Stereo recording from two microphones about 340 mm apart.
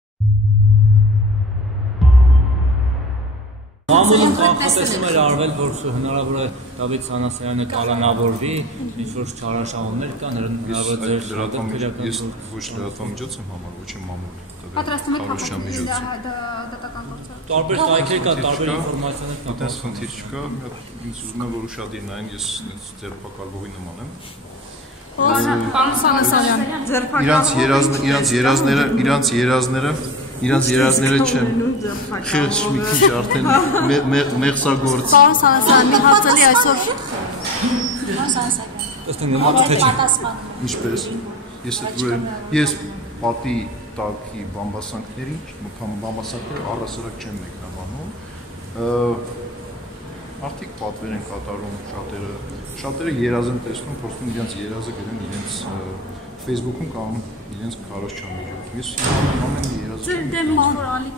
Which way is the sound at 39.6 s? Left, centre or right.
Centre.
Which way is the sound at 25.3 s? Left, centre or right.
Centre.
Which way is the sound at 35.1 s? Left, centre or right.
Left.